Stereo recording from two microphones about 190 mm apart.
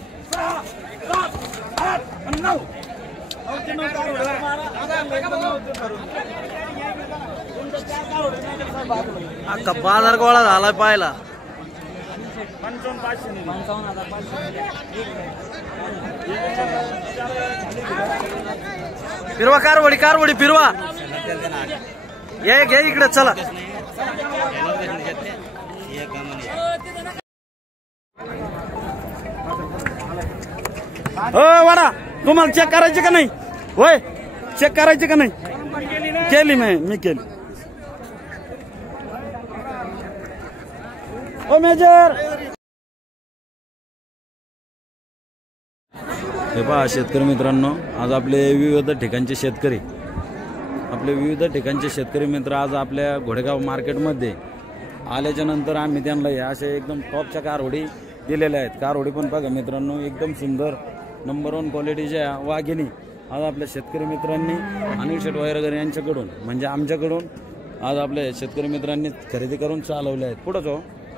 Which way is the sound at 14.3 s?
Centre (ahead or behind).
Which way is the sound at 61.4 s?
5° left (ahead or behind).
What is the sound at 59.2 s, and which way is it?
A man's voice, 25° right (ahead or behind).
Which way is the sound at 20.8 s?
Centre (ahead or behind).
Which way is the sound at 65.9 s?
15° right (ahead or behind).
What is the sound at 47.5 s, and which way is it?
Speech, centre (ahead or behind).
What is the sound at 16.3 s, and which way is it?
Speech, centre (ahead or behind).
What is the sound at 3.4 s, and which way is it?
Chatter, centre (ahead or behind).